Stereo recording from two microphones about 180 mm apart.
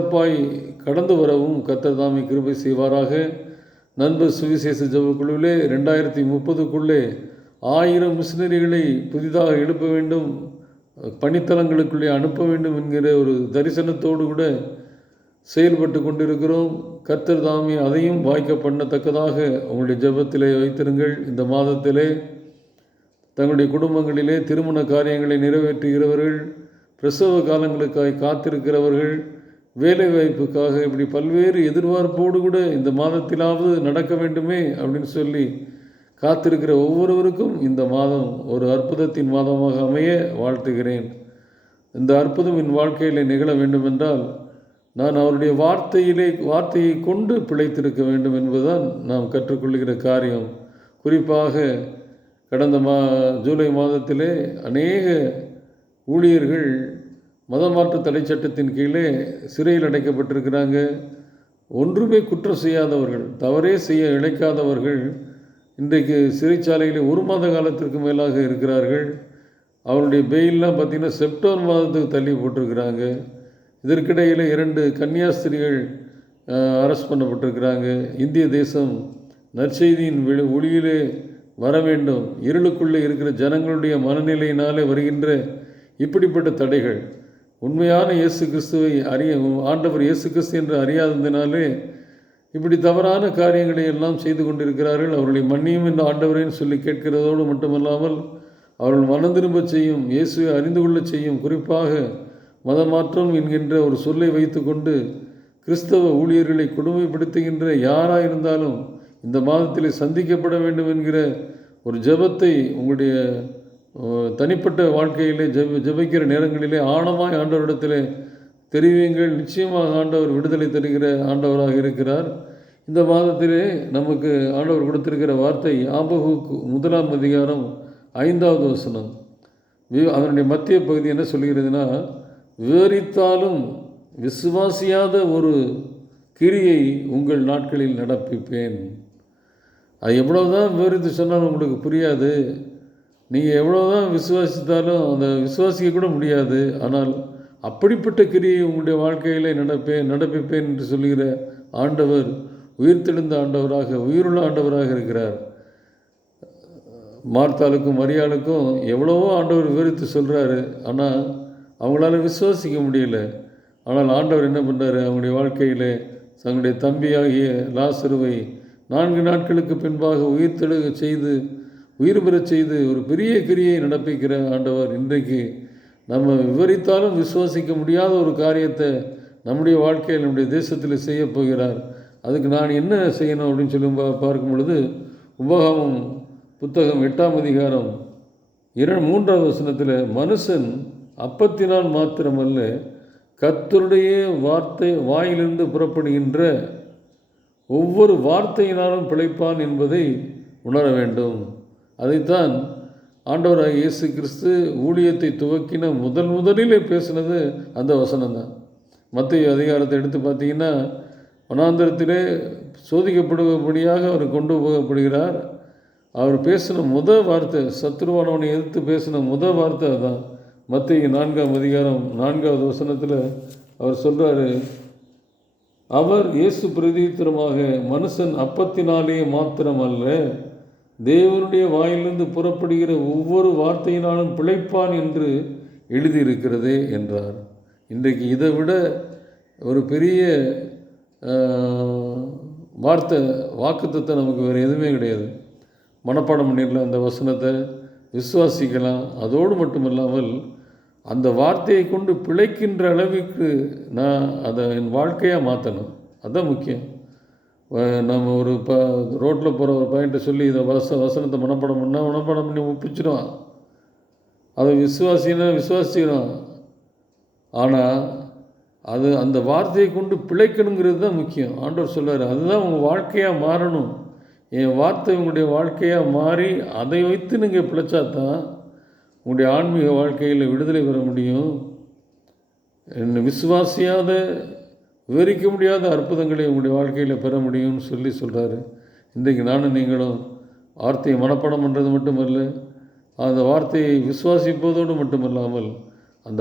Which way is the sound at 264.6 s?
Centre (ahead or behind).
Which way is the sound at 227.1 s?
35° left (ahead or behind).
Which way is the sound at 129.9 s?
5° left (ahead or behind).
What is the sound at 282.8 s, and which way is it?
Speech, 5° right (ahead or behind).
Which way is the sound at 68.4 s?
Centre (ahead or behind).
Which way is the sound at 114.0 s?
5° right (ahead or behind).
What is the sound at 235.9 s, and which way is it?
A man's voice, 10° left (ahead or behind).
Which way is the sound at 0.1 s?
Centre (ahead or behind).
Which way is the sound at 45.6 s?
Centre (ahead or behind).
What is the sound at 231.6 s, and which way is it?
A man's voice, 25° left (ahead or behind).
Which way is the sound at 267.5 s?
Centre (ahead or behind).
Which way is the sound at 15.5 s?
Centre (ahead or behind).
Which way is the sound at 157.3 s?
Centre (ahead or behind).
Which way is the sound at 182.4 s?
Centre (ahead or behind).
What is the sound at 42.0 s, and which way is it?
A man's voice, centre (ahead or behind).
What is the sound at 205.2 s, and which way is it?
A man's voice, centre (ahead or behind).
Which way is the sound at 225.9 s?
25° left (ahead or behind).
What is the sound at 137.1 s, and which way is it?
A man's voice, 5° left (ahead or behind).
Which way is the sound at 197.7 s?
10° left (ahead or behind).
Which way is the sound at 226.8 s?
5° left (ahead or behind).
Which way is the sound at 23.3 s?
Centre (ahead or behind).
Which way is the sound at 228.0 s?
20° left (ahead or behind).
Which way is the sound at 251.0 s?
Centre (ahead or behind).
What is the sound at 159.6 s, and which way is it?
A man's voice, centre (ahead or behind).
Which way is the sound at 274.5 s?
5° right (ahead or behind).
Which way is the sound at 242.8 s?
Centre (ahead or behind).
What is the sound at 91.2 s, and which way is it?
A man's voice, centre (ahead or behind).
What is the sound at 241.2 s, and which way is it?
Mantra, centre (ahead or behind).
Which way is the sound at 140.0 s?
Centre (ahead or behind).